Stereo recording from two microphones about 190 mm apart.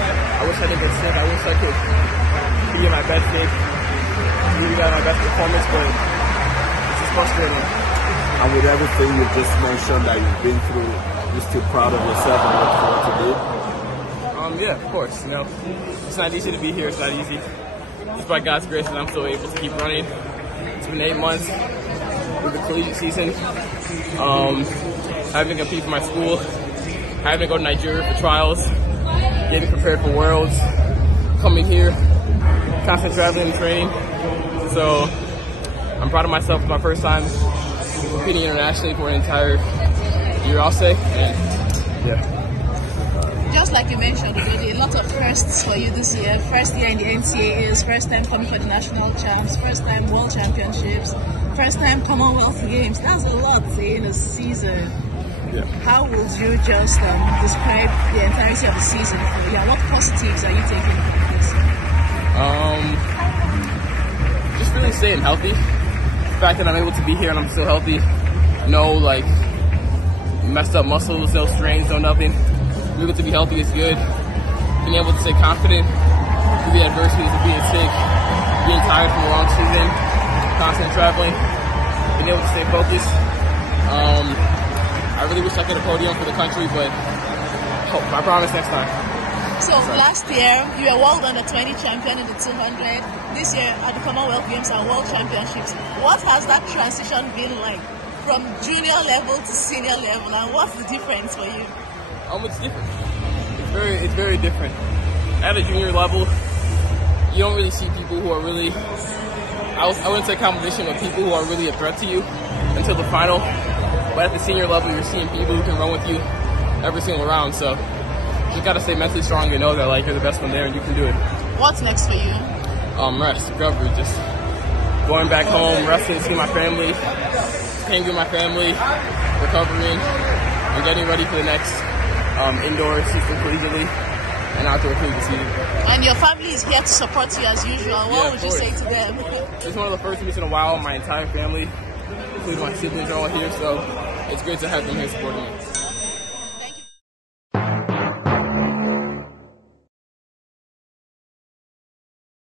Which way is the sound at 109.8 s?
20° right (ahead or behind).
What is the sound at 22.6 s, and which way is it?
A man's voice, 15° right (ahead or behind).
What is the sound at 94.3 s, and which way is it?
A woman's voice, 45° right (ahead or behind).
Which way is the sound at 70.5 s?
15° right (ahead or behind).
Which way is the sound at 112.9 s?
15° right (ahead or behind).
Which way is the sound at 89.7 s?
55° right (ahead or behind).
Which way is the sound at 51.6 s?
60° right (ahead or behind).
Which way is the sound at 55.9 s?
65° right (ahead or behind).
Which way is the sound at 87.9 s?
20° right (ahead or behind).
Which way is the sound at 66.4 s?
15° right (ahead or behind).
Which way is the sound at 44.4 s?
55° right (ahead or behind).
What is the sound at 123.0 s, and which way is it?
A man's voice, 25° right (ahead or behind).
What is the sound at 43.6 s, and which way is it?
Vehicle, 50° right (ahead or behind).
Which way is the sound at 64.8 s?
20° right (ahead or behind).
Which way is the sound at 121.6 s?
40° right (ahead or behind).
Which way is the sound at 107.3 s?
20° right (ahead or behind).